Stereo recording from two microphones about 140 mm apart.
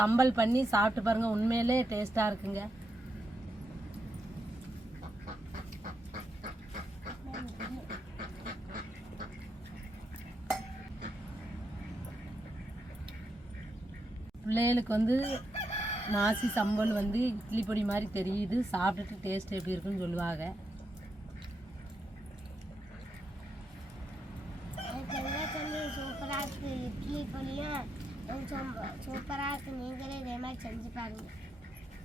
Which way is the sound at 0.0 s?
20° right (ahead or behind).